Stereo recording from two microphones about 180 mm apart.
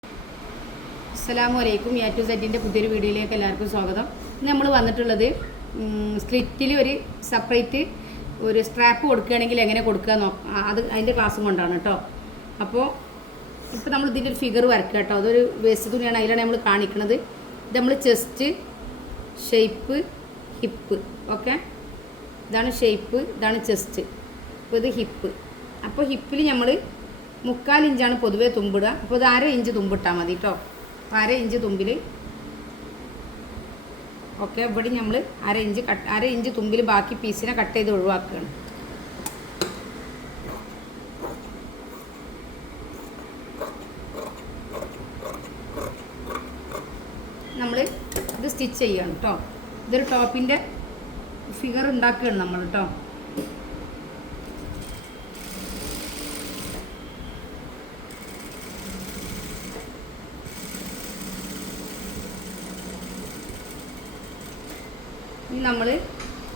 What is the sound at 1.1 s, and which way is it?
A woman's voice, 40° right (ahead or behind).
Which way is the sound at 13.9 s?
40° right (ahead or behind).